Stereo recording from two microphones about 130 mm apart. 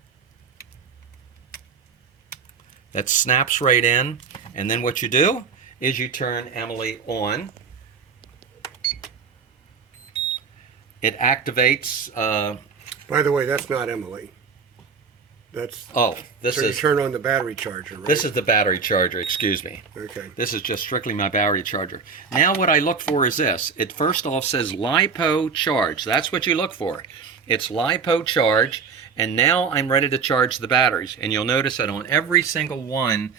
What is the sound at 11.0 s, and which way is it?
Speech, 90° left.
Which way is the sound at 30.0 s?
50° left (ahead or behind).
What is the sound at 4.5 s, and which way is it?
Speech, 90° left.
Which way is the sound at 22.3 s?
90° left.